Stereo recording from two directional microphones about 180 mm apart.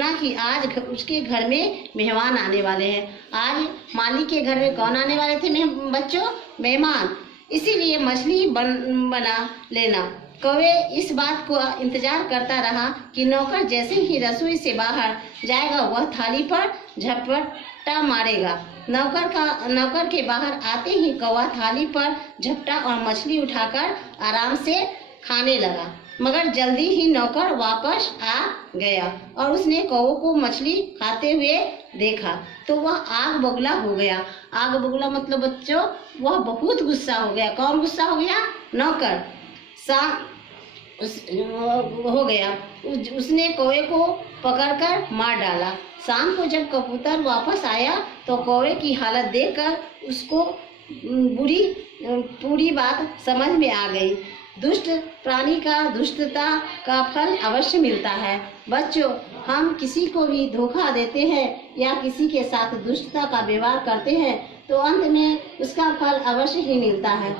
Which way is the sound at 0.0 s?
25° left (ahead or behind).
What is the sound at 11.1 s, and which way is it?
A woman's voice, 20° left (ahead or behind).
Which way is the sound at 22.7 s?
20° left (ahead or behind).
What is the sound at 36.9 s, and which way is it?
A woman's voice, 25° left (ahead or behind).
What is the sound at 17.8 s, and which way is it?
A woman's voice, 20° left (ahead or behind).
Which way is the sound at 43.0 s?
25° left (ahead or behind).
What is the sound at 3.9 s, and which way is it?
A woman's voice, 25° left (ahead or behind).